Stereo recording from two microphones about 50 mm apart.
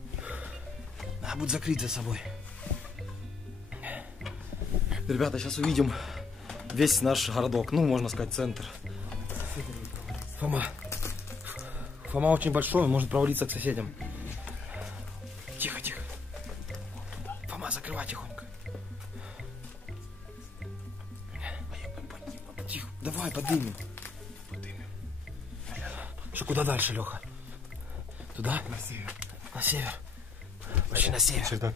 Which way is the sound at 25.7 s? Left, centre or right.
Right.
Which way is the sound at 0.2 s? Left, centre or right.
Right.